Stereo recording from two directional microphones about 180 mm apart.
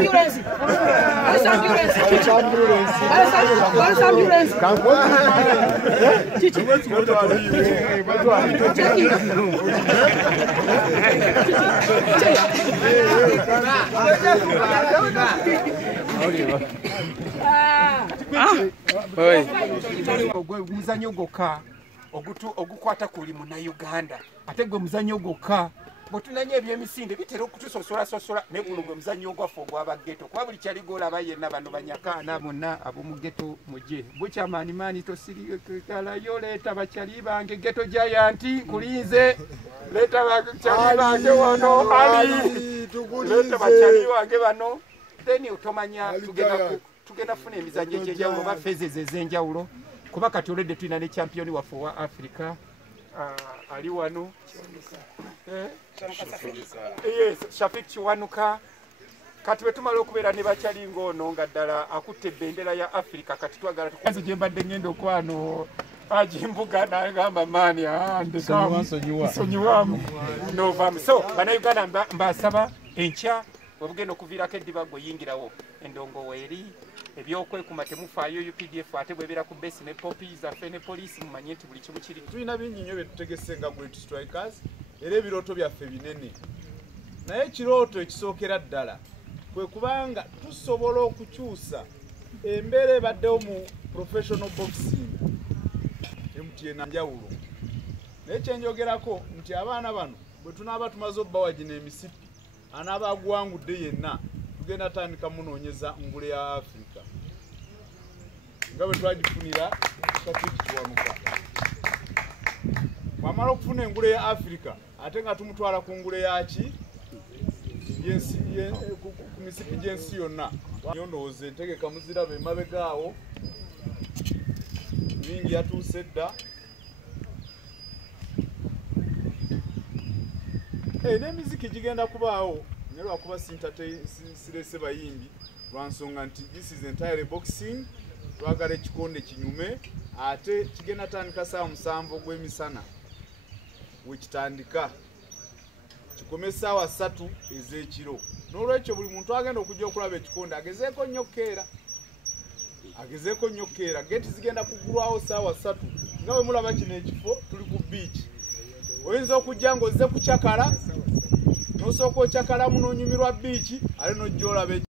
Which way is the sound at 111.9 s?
55° left (ahead or behind).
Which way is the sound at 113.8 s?
5° left (ahead or behind).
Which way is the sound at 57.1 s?
15° right (ahead or behind).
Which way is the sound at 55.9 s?
30° left (ahead or behind).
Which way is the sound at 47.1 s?
Centre (ahead or behind).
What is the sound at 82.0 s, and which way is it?
Speech, centre (ahead or behind).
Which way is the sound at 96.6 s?
Centre (ahead or behind).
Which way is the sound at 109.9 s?
55° left (ahead or behind).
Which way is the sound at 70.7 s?
15° right (ahead or behind).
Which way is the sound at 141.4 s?
5° left (ahead or behind).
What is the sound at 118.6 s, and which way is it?
Speech, centre (ahead or behind).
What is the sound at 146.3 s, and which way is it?
Speech, centre (ahead or behind).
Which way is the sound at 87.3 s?
Centre (ahead or behind).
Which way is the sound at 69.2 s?
10° right (ahead or behind).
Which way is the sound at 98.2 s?
5° left (ahead or behind).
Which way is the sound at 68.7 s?
25° right (ahead or behind).